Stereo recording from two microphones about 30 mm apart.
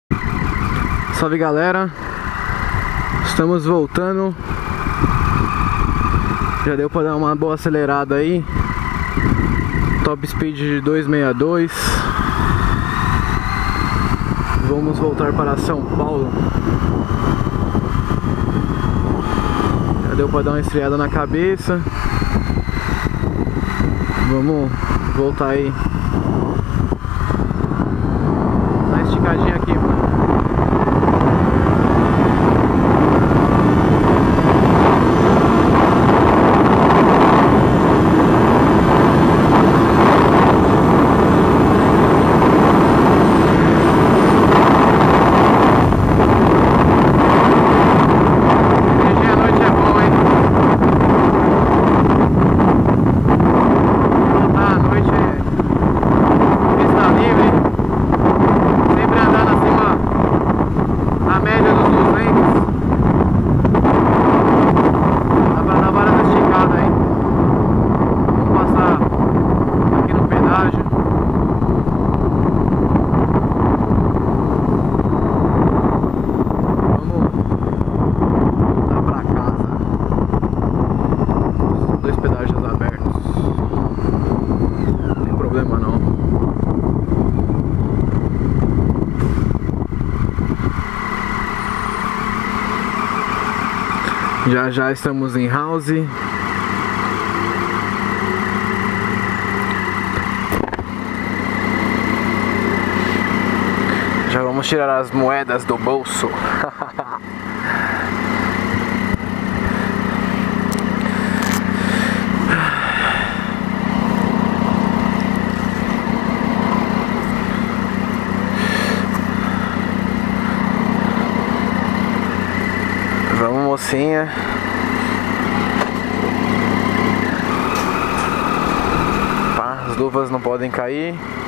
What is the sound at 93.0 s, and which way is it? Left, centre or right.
Vehicle, centre.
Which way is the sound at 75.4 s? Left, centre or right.
Centre.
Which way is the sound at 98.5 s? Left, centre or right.
Left.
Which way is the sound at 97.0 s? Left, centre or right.
Centre.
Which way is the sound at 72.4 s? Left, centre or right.
Centre.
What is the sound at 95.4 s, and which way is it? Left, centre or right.
Speech, centre.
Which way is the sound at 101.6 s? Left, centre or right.
Centre.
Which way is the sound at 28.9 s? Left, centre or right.
Centre.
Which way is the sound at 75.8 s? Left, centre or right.
Centre.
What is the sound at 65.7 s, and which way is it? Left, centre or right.
Vehicle, centre.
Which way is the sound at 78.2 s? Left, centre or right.
Centre.